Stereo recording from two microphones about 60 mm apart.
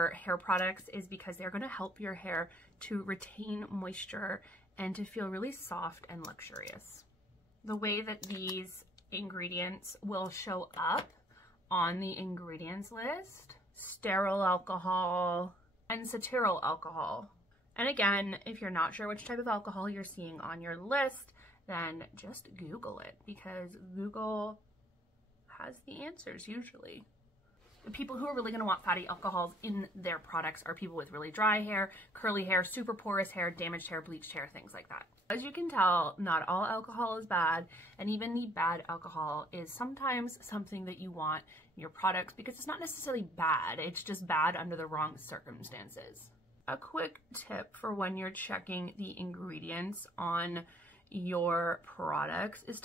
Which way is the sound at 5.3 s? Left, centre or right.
Left.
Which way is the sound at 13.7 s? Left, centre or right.
Left.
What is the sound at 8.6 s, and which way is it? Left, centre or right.
Speech, left.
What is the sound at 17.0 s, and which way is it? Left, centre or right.
Speech, centre.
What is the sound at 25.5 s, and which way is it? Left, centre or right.
A woman's voice, left.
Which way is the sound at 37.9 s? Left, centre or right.
Left.